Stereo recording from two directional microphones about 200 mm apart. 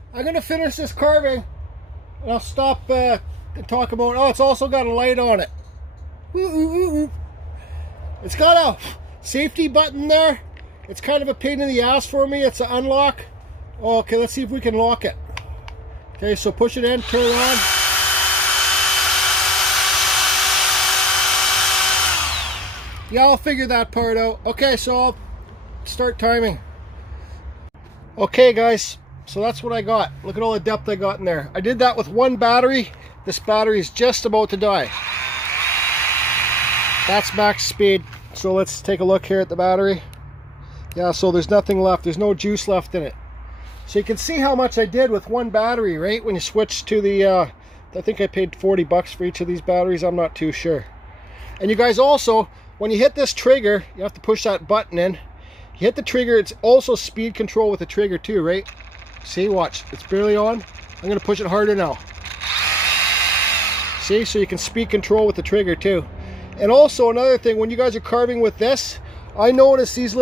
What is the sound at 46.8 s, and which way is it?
Speech, centre (ahead or behind).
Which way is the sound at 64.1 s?
Centre (ahead or behind).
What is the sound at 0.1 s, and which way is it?
A man's voice, 50° right (ahead or behind).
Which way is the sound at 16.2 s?
40° right (ahead or behind).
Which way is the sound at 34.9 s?
15° left (ahead or behind).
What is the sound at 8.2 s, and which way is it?
Speech, 40° right (ahead or behind).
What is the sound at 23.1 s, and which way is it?
A man's voice, 50° right (ahead or behind).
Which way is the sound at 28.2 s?
Centre (ahead or behind).